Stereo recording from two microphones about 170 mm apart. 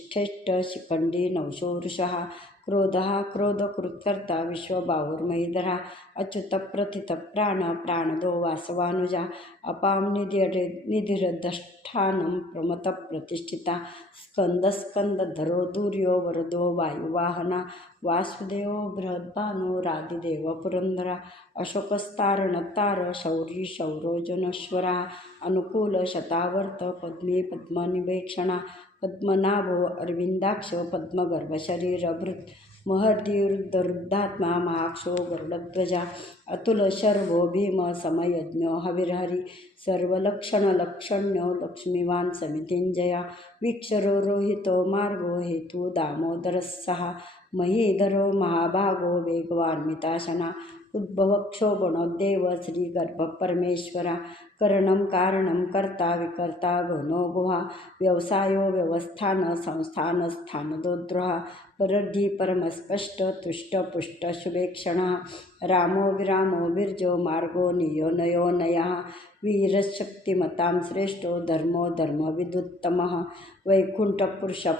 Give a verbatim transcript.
षष्ठ शिखंडी नवशो वृषः क्रोधः क्रोधकृत्कर्ता विश्वबाहुर्महीधरः अच्युत प्रथित प्राण प्राणदो वासवानुजा अपां निधिरे निधिरधिष्ठानं प्रमथ प्रतिष्ठिता स्कंद स्कंदधरो दूर्यो वरदो वायुवाहना वासुदेवो बृहद्भानु राधिदेव पुरंदरा अशोकस्तारणतार शौरी शौरोजनेश्वरा अनुकूल शतावर्त पद्मी पद्मनिवेक्षणा पद्मनाभो अरविंदाक्ष पद्मगर्भशरीरभृत महर्दिरुद्धात्मा महाक्षो गरुडध्वजा अतुल शर्वो भीम समयज्ञो हविर्हरि सर्वलक्षणलक्षण्यो लक्ष्मीवान् समितिञ्जया वीक्षरो रोहितो मार्गो हेतु दामोदरस्सः महीधरो महाभागो वेगवान्मिताशना उद्भवक्षोभणोद्देव श्रीगर्भपरमेश्वरा करणं कारणं कर्ता विकर्ता घनो गुहा व्यवसायो व्यवस्थान संस्थान स्थानदोद्रोहा परद्धि परमस्पष्ट तुष्ट पुष्ट शुभेक्षणा रामो विरामो विर्जो मार्गो नियो नयो नयः वीरशक्तिमतां श्रेष्ठो धर्मो धर्मविदुत्तमः वैकुंठपुरुष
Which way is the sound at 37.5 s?
30° left (ahead or behind).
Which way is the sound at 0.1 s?
30° left (ahead or behind).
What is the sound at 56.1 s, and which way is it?
Speech, 30° left (ahead or behind).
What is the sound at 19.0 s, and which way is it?
Speech, 30° left (ahead or behind).